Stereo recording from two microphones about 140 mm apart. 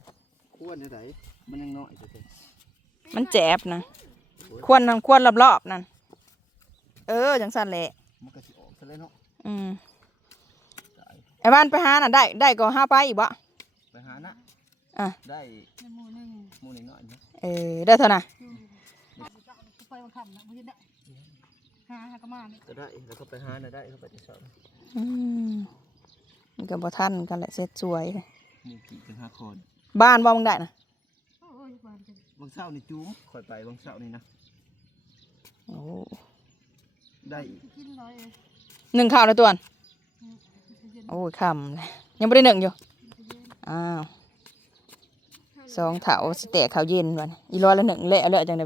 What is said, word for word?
ควรไหนมันยังน้อยจะเป็นมันแจบนะควรนั่นควรรอบๆนั่นเออจังสั่นแหละมันก็สิออกซะเลยเนาะอืมไอ้บ้านไปหาน่ะได้ได้ก็ห้าไปอีกบ่ไปหานะอ่ะได้หมู่นึงหมู่น้อยๆนะเออได้เท่าน่ะไปวันค่ำนะบ่เห็นได้หาหาก็มาก็ได้แล้วก็ไปหาน่ะได้ก็ไปจะชอบอืมมันก็บ่ทันกันแหละเสร็จสวยนี่กี่เป็นห้าคนบ้านบ่มึงได้น่ะโอ้ยบ้านบางเช้านี่จุ้มค่อยไปบางเช้านี่นะโอ้ได้กินร้อยหนึ่งข้าวแล้วตัวโอ้ยคำเลยยังไม่ได้หนึ่งอยู่อ้าวสองเถาสเตะข้าวเย็นวันอีร้อยละหนึ่งเละเละจังเลย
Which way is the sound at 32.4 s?
20° left (ahead or behind).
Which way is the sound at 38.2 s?
20° left (ahead or behind).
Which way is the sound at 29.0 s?
15° left (ahead or behind).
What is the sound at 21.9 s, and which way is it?
Speech, 5° left (ahead or behind).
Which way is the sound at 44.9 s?
10° left (ahead or behind).